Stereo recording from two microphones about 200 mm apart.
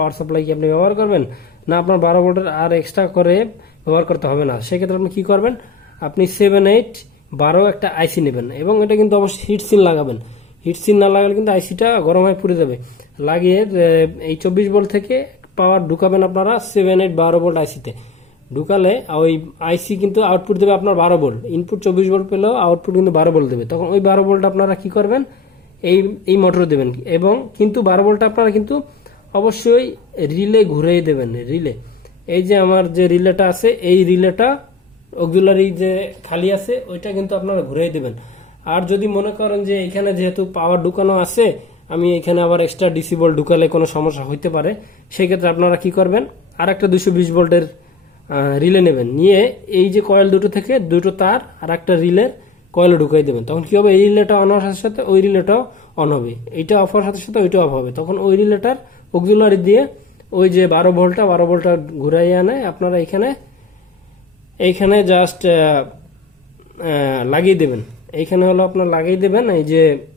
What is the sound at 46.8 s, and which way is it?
Speech, 50° left (ahead or behind).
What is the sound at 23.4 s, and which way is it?
A man's voice, 45° left (ahead or behind).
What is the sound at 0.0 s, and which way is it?
Speech, 50° left (ahead or behind).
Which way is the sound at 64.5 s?
35° left (ahead or behind).